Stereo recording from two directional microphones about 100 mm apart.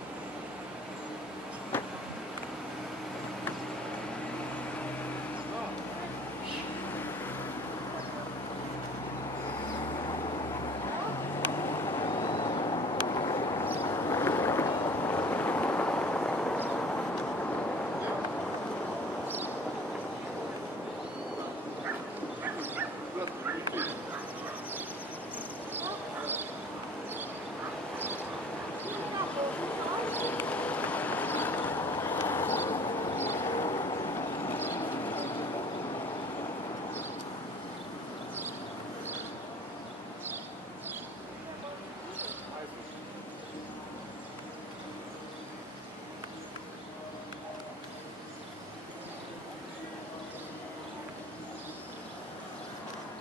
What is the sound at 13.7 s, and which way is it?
Vehicle, 25° left (ahead or behind).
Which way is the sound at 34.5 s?
20° left (ahead or behind).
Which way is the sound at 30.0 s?
20° left (ahead or behind).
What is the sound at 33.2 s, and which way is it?
Vehicle, 25° left (ahead or behind).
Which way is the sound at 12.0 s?
50° left (ahead or behind).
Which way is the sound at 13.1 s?
50° left (ahead or behind).